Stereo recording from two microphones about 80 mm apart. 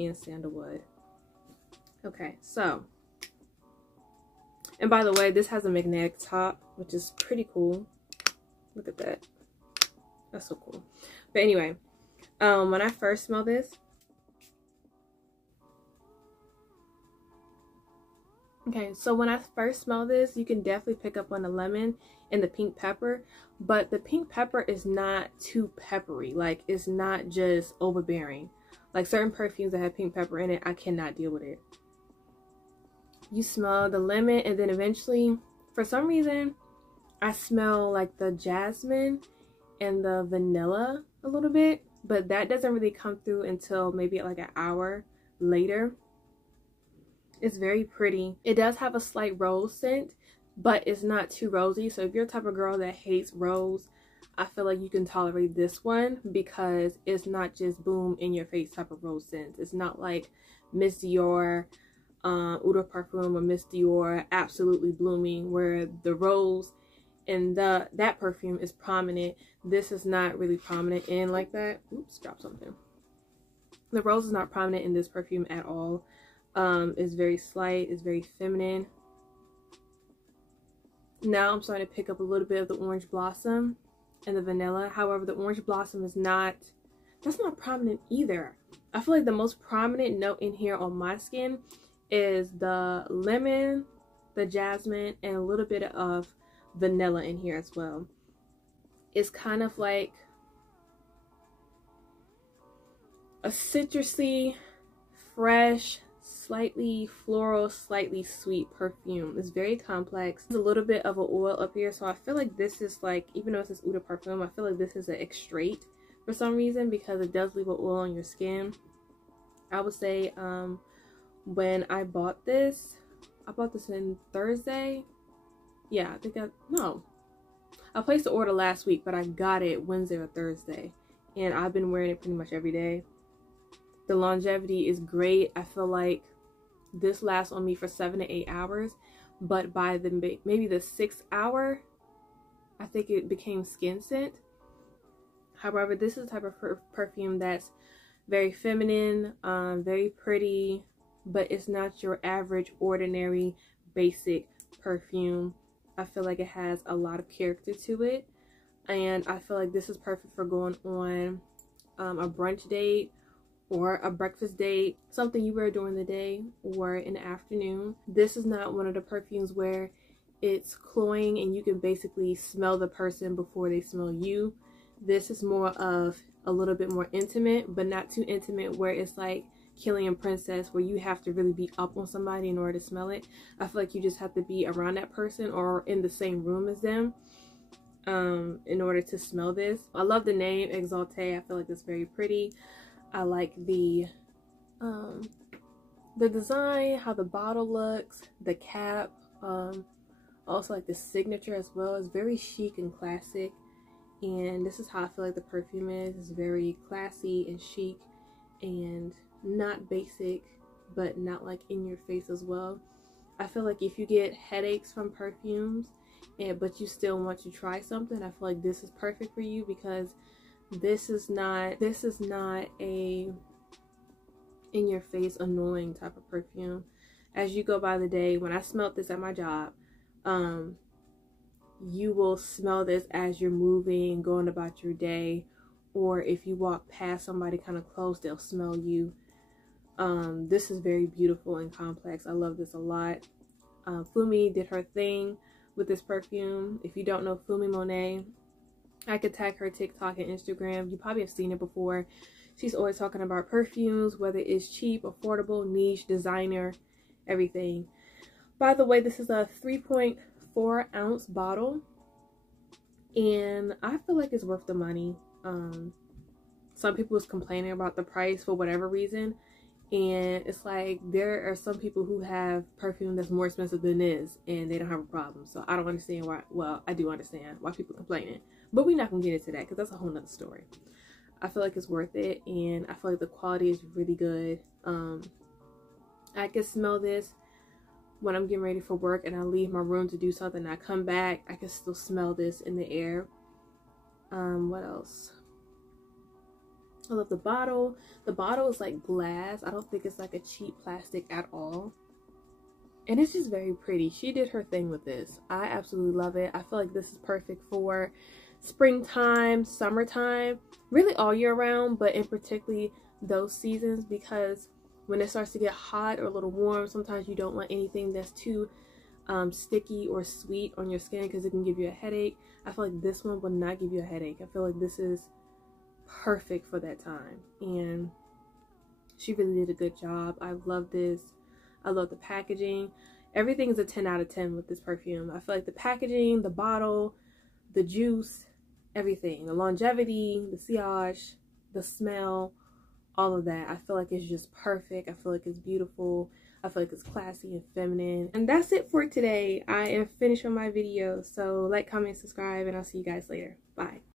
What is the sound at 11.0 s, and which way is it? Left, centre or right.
Speech, centre.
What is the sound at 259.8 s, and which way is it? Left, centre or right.
Speech, right.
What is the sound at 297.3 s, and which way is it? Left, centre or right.
Speech, centre.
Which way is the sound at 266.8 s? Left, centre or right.
Centre.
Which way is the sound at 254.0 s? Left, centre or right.
Centre.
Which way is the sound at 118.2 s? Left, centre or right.
Centre.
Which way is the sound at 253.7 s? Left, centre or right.
Centre.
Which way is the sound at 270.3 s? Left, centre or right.
Centre.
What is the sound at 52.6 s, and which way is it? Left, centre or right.
Speech, centre.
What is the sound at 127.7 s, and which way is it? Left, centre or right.
Speech, centre.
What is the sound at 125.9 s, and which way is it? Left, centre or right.
Speech, centre.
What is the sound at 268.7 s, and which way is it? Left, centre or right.
Speech, centre.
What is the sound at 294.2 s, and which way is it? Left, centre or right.
Speech, centre.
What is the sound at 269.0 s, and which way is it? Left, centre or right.
Speech, centre.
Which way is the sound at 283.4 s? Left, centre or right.
Centre.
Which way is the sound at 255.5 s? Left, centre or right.
Right.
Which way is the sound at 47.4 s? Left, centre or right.
Centre.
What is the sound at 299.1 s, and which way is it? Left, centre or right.
Speech, centre.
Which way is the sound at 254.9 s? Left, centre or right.
Centre.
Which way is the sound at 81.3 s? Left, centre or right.
Centre.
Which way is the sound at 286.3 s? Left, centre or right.
Centre.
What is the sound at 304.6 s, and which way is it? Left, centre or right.
Speech, centre.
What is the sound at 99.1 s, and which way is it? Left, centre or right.
Speech, centre.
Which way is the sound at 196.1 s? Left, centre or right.
Right.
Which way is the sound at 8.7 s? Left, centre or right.
Centre.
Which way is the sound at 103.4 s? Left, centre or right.
Centre.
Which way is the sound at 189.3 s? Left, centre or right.
Centre.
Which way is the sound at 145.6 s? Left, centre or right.
Centre.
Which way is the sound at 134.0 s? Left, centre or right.
Centre.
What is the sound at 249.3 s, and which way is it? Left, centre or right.
Speech, centre.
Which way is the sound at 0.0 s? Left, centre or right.
Centre.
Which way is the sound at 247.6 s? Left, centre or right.
Centre.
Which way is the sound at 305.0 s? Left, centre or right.
Centre.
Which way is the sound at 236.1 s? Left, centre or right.
Centre.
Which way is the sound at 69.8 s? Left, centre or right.
Centre.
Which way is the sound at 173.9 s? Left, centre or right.
Right.